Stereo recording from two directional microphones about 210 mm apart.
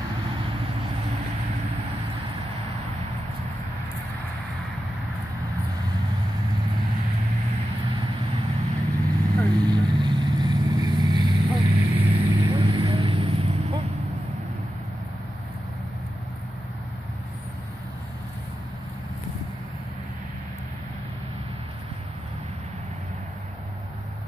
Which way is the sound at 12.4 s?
25° right (ahead or behind).